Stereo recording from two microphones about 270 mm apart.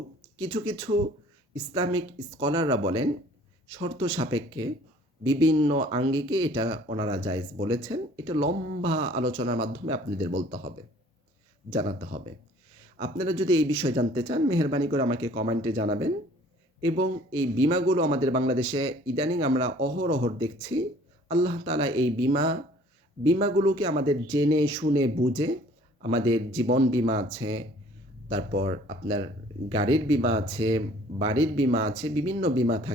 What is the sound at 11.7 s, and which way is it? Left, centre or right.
Speech, centre.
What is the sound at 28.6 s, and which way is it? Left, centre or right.
Speech, centre.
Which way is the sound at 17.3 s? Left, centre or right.
Centre.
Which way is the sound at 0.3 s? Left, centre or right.
Centre.